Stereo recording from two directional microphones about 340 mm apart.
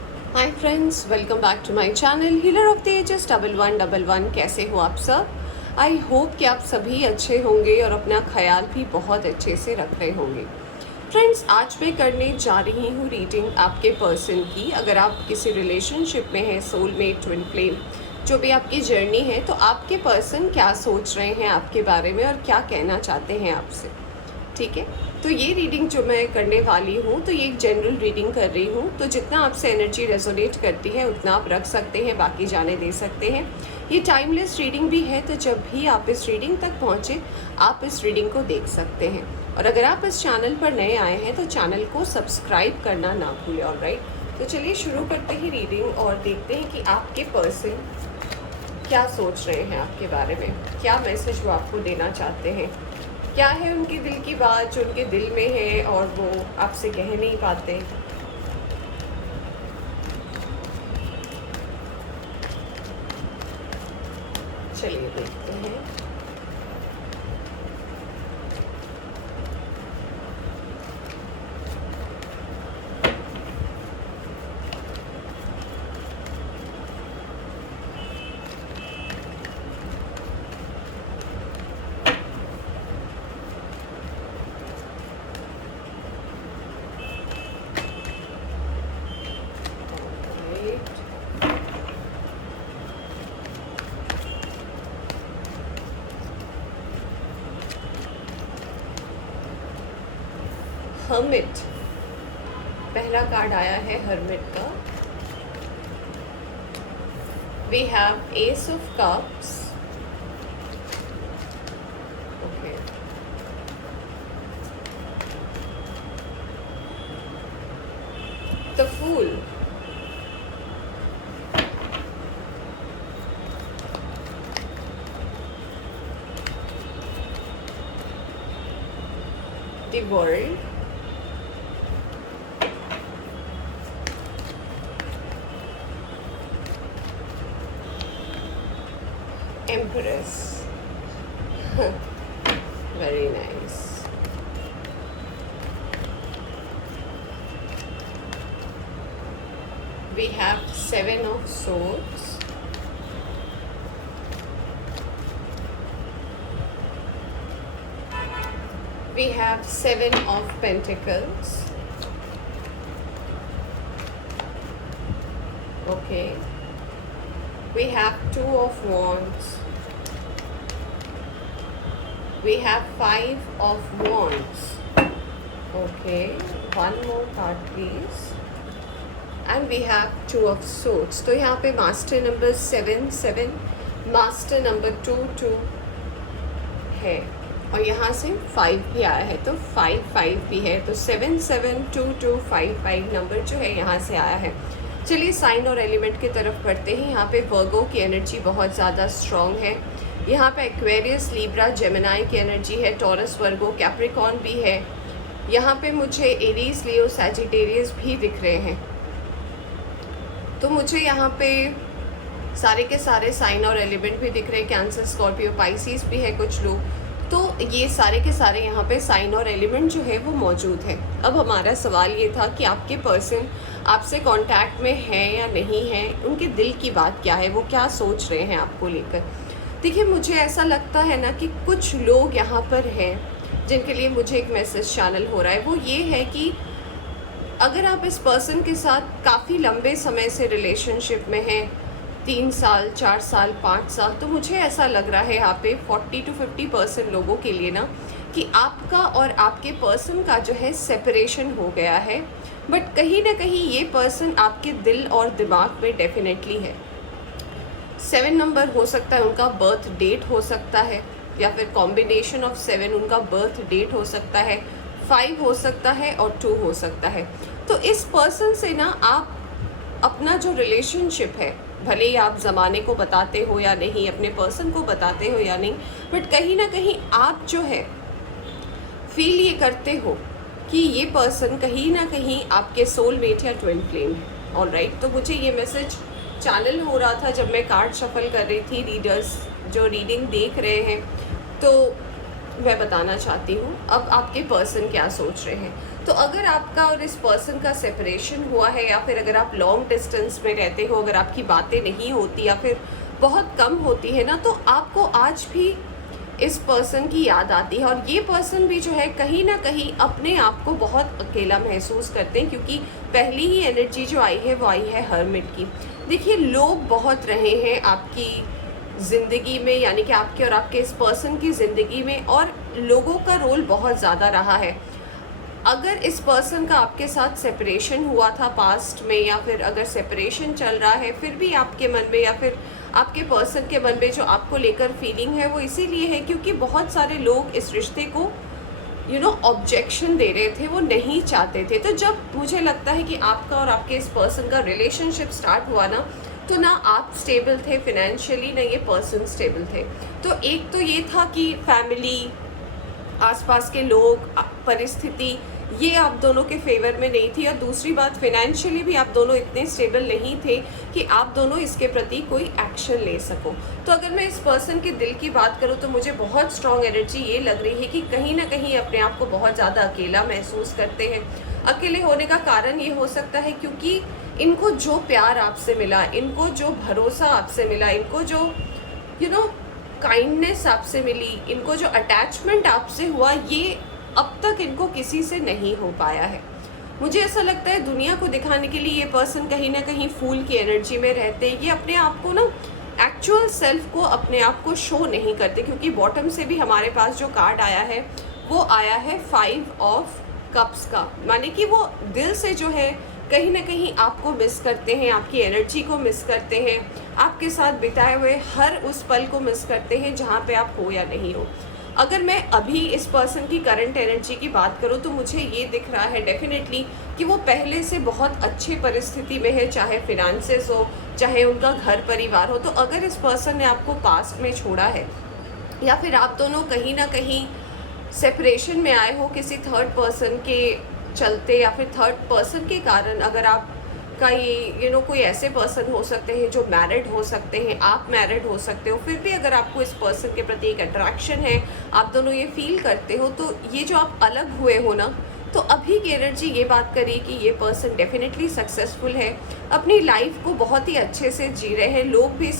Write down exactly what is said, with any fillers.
Hi friends, welcome back to my channel healer of the edges double one double one. कैसे हो आप सब? I hope कि आप सभी अच्छे होंगे और अपना ख्याल भी बहुत अच्छे से रख रहे होंगे। फ्रेंड्स, आज मैं करने जा रही हूँ रीडिंग आपके पर्सन की। अगर आप किसी रिलेशनशिप में हैं, सोलमेट, ट्विन फ्लेम, जो भी आपकी जर्नी है, तो आपके पर्सन क्या सोच रहे हैं आपके बारे में और क्या कहना चाहते हैं आपसे। ठीक है, तो ये रीडिंग जो मैं करने वाली हूँ, तो ये एक जनरल रीडिंग कर रही हूँ। तो जितना आपसे एनर्जी रेजोनेट करती है उतना आप रख सकते हैं, बाकी जाने दे सकते हैं। ये टाइमलेस रीडिंग भी है, तो जब भी आप इस रीडिंग तक पहुँचे आप इस रीडिंग को देख सकते हैं। और अगर आप इस चैनल पर नए आए हैं तो चैनल को सब्सक्राइब करना ना भूलें। ऑलराइट, तो चलिए शुरू करते हैं रीडिंग और देखते हैं कि आपके पर्सन क्या सोच रहे हैं आपके बारे में, क्या मैसेज वो आपको देना चाहते हैं, क्या है उनके दिल की बात जो उनके दिल में है और वो आपसे कह नहीं पाते। चलिए देखते हैं। हर्मिट, पहला कार्ड आया है हर्मिट का। We have S of cups, okay, the fool, the world, Empress. Very nice. We have Seven of Swords, we have Seven of Pentacles, okay, we have Two of Wands, we have Five of Wands, okay, one more card please, and we have Two of Swords. तो यहाँ पे master number seven seven, master number two to है और यहाँ से five भी आया है, तो फाइव फाइव भी है, तो seven seven to to five five number जो है यहाँ से आया है। चलिए साइन और एलिमेंट की तरफ बढ़ते हैं। यहाँ पे वर्गो की एनर्जी बहुत ज़्यादा स्ट्रॉन्ग है। यहाँ पे एक्वेरियस, लीब्रा, जेमिनाई की एनर्जी है, टॉरस, वर्गो, कैप्रिकॉर्न भी है। यहाँ पे मुझे एरीज, लियो, सैजिटेरियस भी दिख रहे हैं। तो मुझे यहाँ पे सारे के सारे साइन और एलिमेंट भी दिख रहे हैं। कैंसर, स्कॉर्पियो, पाइसिस भी है कुछ लोग। तो ये सारे के सारे यहाँ पे साइन और एलिमेंट जो है वो मौजूद है। अब हमारा सवाल ये था कि आपके पर्सन आपसे कांटेक्ट में है या नहीं है, उनके दिल की बात क्या है, वो क्या सोच रहे हैं आपको लेकर। देखिए, मुझे ऐसा लगता है ना कि कुछ लोग यहाँ पर हैं जिनके लिए मुझे एक मैसेज चैनल हो रहा है। वो ये है कि अगर आप इस पर्सन के साथ काफ़ी लंबे समय से रिलेशनशिप में हैं, तीन साल, चार साल, पाँच साल, तो मुझे ऐसा लग रहा है यहाँ पे फोर्टी टू फिफ्टी परसेंट लोगों के लिए ना कि आपका और आपके पर्सन का जो है सेपरेशन हो गया है। बट कहीं ना कहीं ये पर्सन आपके दिल और दिमाग में डेफिनेटली है। सेवन नंबर हो सकता है उनका बर्थ डेट हो सकता है, या फिर कॉम्बिनेशन ऑफ सेवन उनका बर्थ डेट हो सकता है, फाइव हो सकता है और टू हो सकता है। तो इस पर्सन से ना आप अपना जो रिलेशनशिप है, भले ही आप ज़माने को बताते हो या नहीं, अपने पर्सन को बताते हो या नहीं, बट कहीं ना कहीं आप जो है फील ये करते हो कि ये पर्सन कहीं ना कहीं आपके सोलमेट या ट्विन फ्लेम है। ऑल राइट, तो मुझे ये मैसेज चैनल हो रहा था जब मैं कार्ड शफल कर रही थी। रीडर्स जो रीडिंग देख रहे हैं, तो मैं बताना चाहती हूँ अब आपके पर्सन क्या सोच रहे हैं। तो अगर आपका और इस पर्सन का सेपरेशन हुआ है, या फिर अगर आप लॉन्ग डिस्टेंस में रहते हो, अगर आपकी बातें नहीं होती या फिर बहुत कम होती है ना, तो आपको आज भी इस पर्सन की याद आती है। और ये पर्सन भी जो है कहीं ना कहीं अपने आप को बहुत अकेला महसूस करते हैं, क्योंकि पहली ही एनर्जी जो आई है वो आई है हर्मिट की। देखिए, लोग बहुत रहे हैं आपकी ज़िंदगी में, यानी कि आपके और आपके इस पर्सन की ज़िंदगी में, और लोगों का रोल बहुत ज़्यादा रहा है। अगर इस पर्सन का आपके साथ सेपरेशन हुआ था पास्ट में, या फिर अगर सेपरेशन चल रहा है, फिर भी आपके मन में या फिर आपके पर्सन के मन में जो आपको लेकर फीलिंग है वो इसीलिए है क्योंकि बहुत सारे लोग इस रिश्ते को यू नो ऑब्जेक्शन दे रहे थे, वो नहीं चाहते थे। तो जब मुझे लगता है कि आपका और आपके इस पर्सन का रिलेशनशिप स्टार्ट हुआ ना, तो ना आप स्टेबल थे फिनेंशियली, ना ये पर्सन स्टेबल थे। तो एक तो ये था कि फैमिली, आसपास के लोग, परिस्थिति, ये आप दोनों के फेवर में नहीं थी, और दूसरी बात फिनेंशियली भी आप दोनों इतने स्टेबल नहीं थे कि आप दोनों इसके प्रति कोई एक्शन ले सको। तो अगर मैं इस पर्सन के दिल की बात करूँ तो मुझे बहुत स्ट्रॉन्ग एनर्जी ये लग रही है कि कहीं ना कहीं अपने आप को बहुत ज़्यादा अकेला महसूस करते हैं। अकेले होने का कारण ये हो सकता है क्योंकि इनको जो प्यार आपसे मिला, इनको जो भरोसा आपसे मिला, इनको जो यू नो काइंडनेस आपसे मिली, इनको जो अटैचमेंट आपसे हुआ, ये अब तक इनको किसी से नहीं हो पाया है। मुझे ऐसा लगता है दुनिया को दिखाने के लिए ये पर्सन कहीं ना कहीं फूल की एनर्जी में रहते हैं। ये अपने आप को ना एक्चुअल सेल्फ को अपने आप को शो नहीं करते, क्योंकि बॉटम से भी हमारे पास जो कार्ड आया है वो आया है फाइव ऑफ कप्स का, माने कि वो दिल से जो है कहीं ना कहीं आपको मिस करते हैं, आपकी एनर्जी को मिस करते हैं, आपके साथ बिताए हुए हर उस पल को मिस करते हैं जहाँ पे आप हो या नहीं हो। अगर मैं अभी इस पर्सन की करंट एनर्जी की बात करूँ तो मुझे ये दिख रहा है डेफिनेटली कि वो पहले से बहुत अच्छी परिस्थिति में है, चाहे फिनेंसेस हो, चाहे उनका घर परिवार हो। तो अगर इस पर्सन ने आपको पास्ट में छोड़ा है, या फिर आप दोनों कहीं ना कहीं सेपरेशन में आए हो किसी थर्ड पर्सन के चलते, या फिर थर्ड पर्सन के कारण, अगर आप का ये यू नो कोई ऐसे पर्सन हो सकते हैं जो मैरिड हो सकते हैं, आप मैरिड हो सकते हो, फिर भी अगर आपको इस पर्सन के प्रति एक अट्रैक्शन है, आप दोनों ये फील करते हो, तो ये जो आप अलग हुए हो ना, तो अभी की एनर्जी ये बात करी कि ये पर्सन डेफिनेटली सक्सेसफुल है, अपनी लाइफ को बहुत ही अच्छे से जी रहे हैं। लोग भी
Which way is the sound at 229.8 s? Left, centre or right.
Left.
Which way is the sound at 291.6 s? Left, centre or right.
Left.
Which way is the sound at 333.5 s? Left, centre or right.
Left.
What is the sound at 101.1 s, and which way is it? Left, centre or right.
A woman's voice, centre.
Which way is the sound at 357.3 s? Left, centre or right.
Centre.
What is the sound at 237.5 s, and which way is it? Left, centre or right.
A woman's voice, left.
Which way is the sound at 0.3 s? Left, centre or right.
Centre.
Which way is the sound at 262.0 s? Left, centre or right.
Left.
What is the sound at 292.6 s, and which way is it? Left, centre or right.
A woman's voice, centre.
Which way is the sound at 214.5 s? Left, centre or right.
Left.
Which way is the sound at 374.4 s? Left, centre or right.
Left.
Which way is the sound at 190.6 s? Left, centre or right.
Centre.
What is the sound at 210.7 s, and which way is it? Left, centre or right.
A woman's voice, left.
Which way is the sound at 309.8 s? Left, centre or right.
Left.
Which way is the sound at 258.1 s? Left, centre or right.
Left.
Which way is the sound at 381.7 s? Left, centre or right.
Left.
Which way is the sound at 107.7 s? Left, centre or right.
Left.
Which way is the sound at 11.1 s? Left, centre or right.
Centre.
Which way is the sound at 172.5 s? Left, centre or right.
Left.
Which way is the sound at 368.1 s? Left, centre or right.
Left.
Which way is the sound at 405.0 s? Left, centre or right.
Centre.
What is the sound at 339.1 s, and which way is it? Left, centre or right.
A woman's voice, centre.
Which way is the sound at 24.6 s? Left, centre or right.
Centre.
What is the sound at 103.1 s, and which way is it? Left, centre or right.
A woman's voice, left.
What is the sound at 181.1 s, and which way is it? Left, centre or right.
A woman's voice, left.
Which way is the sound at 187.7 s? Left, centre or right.
Centre.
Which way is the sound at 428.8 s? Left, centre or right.
Left.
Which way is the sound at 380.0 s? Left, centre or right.
Left.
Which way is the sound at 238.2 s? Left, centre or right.
Centre.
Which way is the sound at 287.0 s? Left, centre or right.
Centre.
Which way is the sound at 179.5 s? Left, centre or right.
Left.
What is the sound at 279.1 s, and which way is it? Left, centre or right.
A woman's voice, centre.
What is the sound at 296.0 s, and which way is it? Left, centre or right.
A woman's voice, left.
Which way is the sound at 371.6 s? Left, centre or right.
Left.